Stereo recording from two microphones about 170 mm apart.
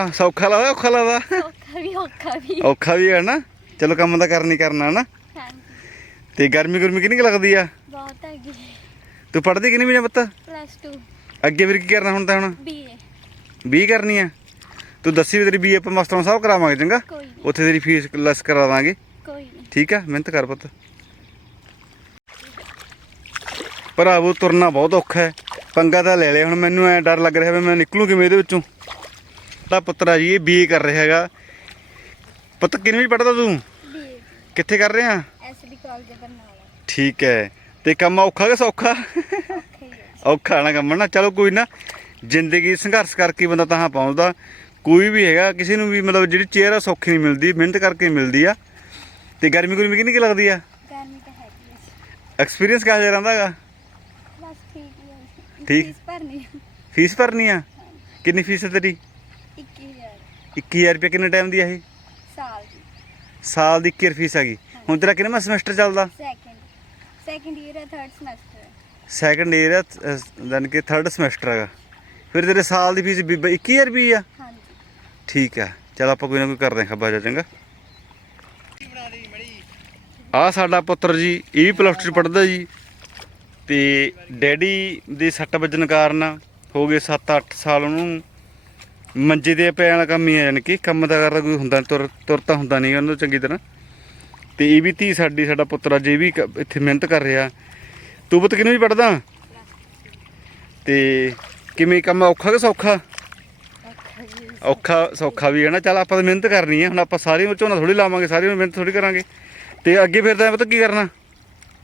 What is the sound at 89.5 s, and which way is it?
Speech, 10° right (ahead or behind).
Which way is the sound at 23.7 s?
10° right (ahead or behind).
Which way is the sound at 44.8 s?
10° right (ahead or behind).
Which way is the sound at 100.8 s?
10° right (ahead or behind).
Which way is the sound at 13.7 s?
10° right (ahead or behind).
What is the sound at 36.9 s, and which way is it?
Speech, 5° right (ahead or behind).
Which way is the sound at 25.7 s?
20° right (ahead or behind).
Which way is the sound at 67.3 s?
Centre (ahead or behind).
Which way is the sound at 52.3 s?
10° right (ahead or behind).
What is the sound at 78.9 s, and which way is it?
Boat, 65° right (ahead or behind).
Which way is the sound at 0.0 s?
10° right (ahead or behind).